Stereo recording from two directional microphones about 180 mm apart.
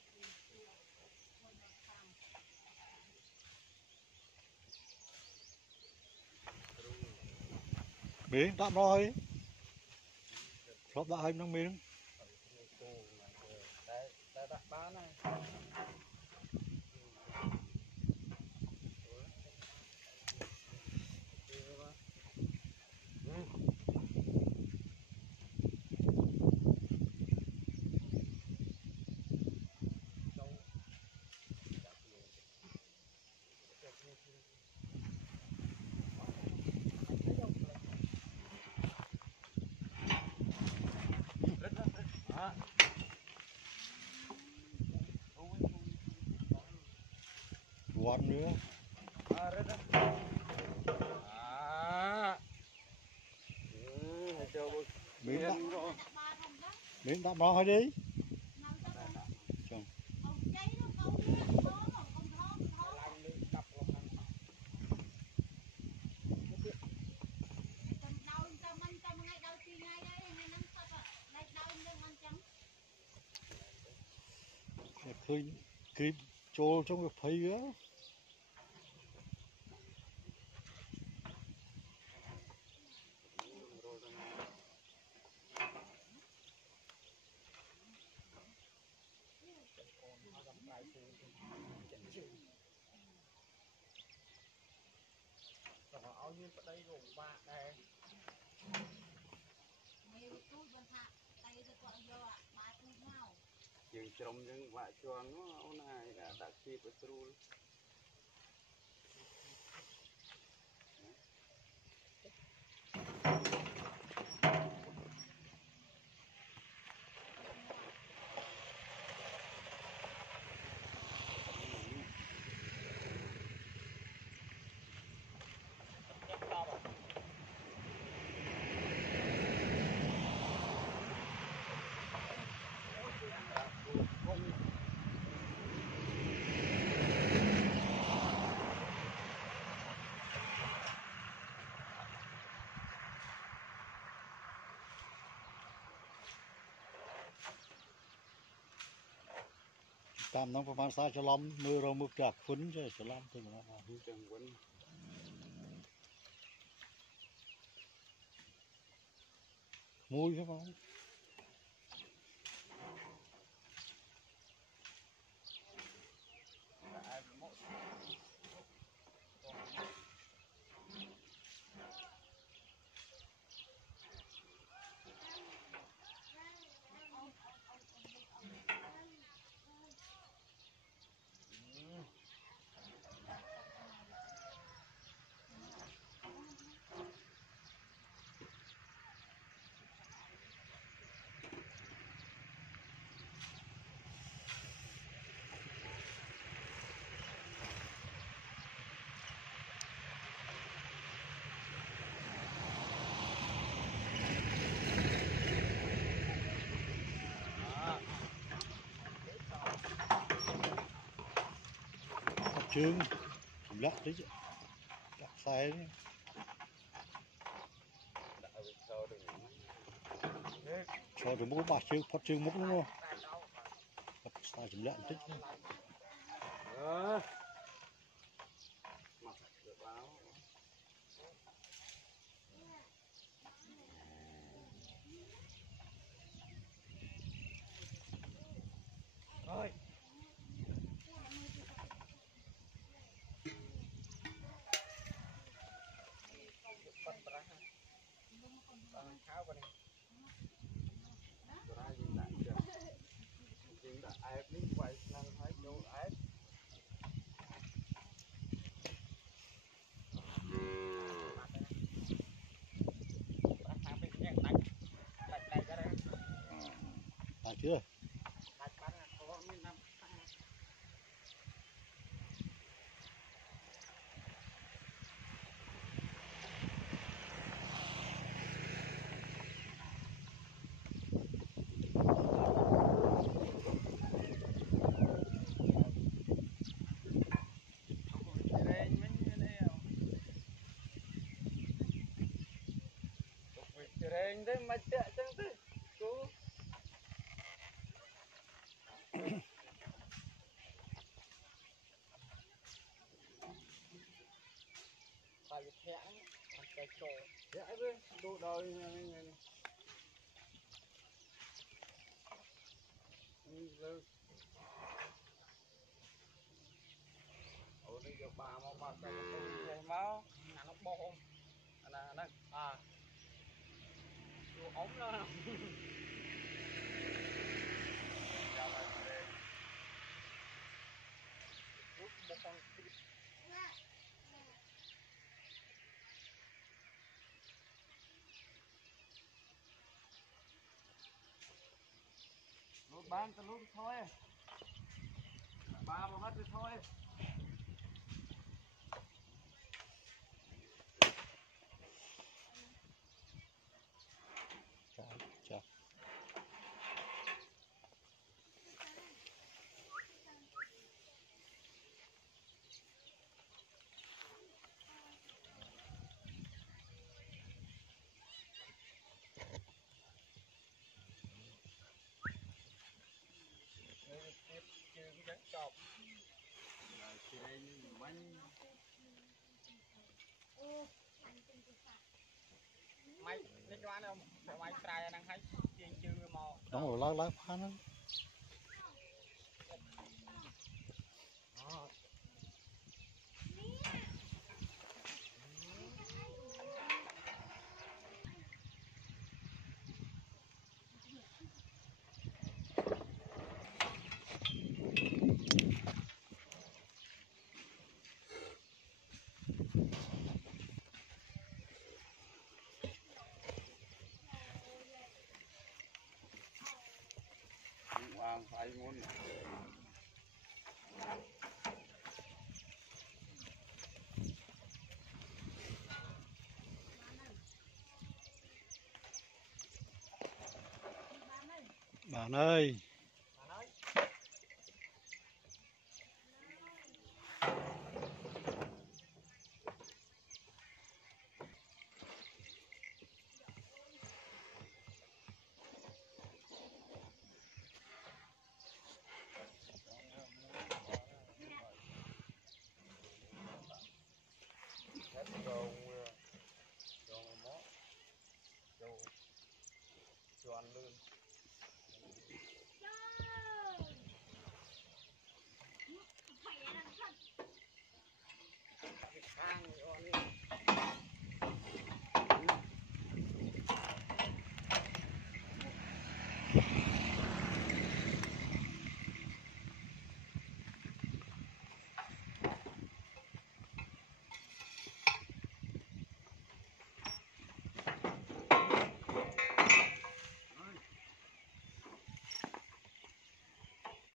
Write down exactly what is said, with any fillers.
miếng tạm rồi shop đã hai năm miếng Quán nữa à, rất đó. À. Ừ, miếng tạm miếng tạm nó hơi đi khơi kịp trôi trong cái phây á áo như đây rồi bạn đây dương trồng những vài chuồng nó ông này đã đặt kịp ở trù tamน้องประมาณสายฉลามมือเรามือจากฝนใช่ฉลามที่มันมาดูจังฝนมุ้ยใช่ไหมchương lắc đấy chứ lắc sai đấy cho được một ba chương phát chương một luôn lắc sai chấm lắc tích rồi Tao khao bên này. Rồi ai dừng lại chưa? Dừng lại ai lính quay năng thấy vô ai. Đã chưa? Reng deh macam macam tu, tu. Phải thẹn, phải trổ, thẹn với đồ đời này. Rồi. Ủa đi cho bà mau bà cái cái máu, nó bom, là nó à. Ống nó không? Một con lút bán ta lút thôi, ba một hết rồi thôi. Chọc rồi chị đây như bánh máy đi cho anh không phải máy trai đang thấy chiên chưa mò đúng rồi lái lái phá nó phải muốn bạn ơi chuan luôn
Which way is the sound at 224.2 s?
55° left (ahead or behind).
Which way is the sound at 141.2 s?
10° left (ahead or behind).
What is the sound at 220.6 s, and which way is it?
Pig, 20° right (ahead or behind).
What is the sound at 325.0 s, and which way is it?
Livestock, 10° right (ahead or behind).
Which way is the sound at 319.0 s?
20° right (ahead or behind).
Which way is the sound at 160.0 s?
45° left (ahead or behind).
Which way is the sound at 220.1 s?
20° right (ahead or behind).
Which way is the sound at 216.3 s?
10° right (ahead or behind).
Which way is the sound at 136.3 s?
55° right (ahead or behind).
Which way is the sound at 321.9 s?
5° right (ahead or behind).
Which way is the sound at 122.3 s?
60° right (ahead or behind).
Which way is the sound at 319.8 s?
Centre (ahead or behind).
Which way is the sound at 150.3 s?
45° left (ahead or behind).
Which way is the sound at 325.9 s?
50° right (ahead or behind).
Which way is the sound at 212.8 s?
50° left (ahead or behind).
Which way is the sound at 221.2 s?
50° left (ahead or behind).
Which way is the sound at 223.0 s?
20° right (ahead or behind).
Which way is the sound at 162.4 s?
25° left (ahead or behind).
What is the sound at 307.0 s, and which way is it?
Speech, centre (ahead or behind).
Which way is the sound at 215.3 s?
50° left (ahead or behind).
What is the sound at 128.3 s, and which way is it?
Vehicle, 50° right (ahead or behind).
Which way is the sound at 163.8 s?
25° left (ahead or behind).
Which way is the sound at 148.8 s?
25° left (ahead or behind).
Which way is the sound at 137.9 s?
30° right (ahead or behind).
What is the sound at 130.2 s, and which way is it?
Vehicle, 30° right (ahead or behind).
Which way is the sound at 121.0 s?
25° right (ahead or behind).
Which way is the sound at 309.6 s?
5° right (ahead or behind).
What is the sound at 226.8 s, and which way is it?
Speech, 10° right (ahead or behind).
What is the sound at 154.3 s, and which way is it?
Speech, 15° left (ahead or behind).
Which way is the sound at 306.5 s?
Centre (ahead or behind).